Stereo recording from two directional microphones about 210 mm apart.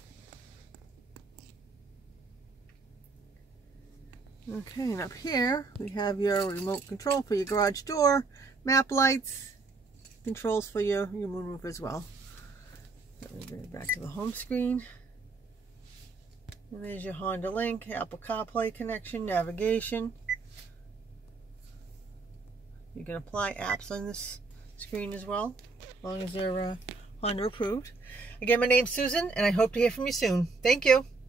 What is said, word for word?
Okay, and up here we have your remote control for your garage door, map lights, controls for your, your moonroof as well. Let me bring it back to the home screen. And there's your Honda Link, Apple CarPlay connection, navigation. You can apply apps on this screen as well, as long as they're uh, Honda approved. Again, my name's Susan, and I hope to hear from you soon. Thank you.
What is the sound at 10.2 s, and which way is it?
Speech, 10° left (ahead or behind).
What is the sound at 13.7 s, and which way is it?
Speech, 10° left (ahead or behind).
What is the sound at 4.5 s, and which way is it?
Speech, 15° left (ahead or behind).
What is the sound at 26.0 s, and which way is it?
Speech, 20° left (ahead or behind).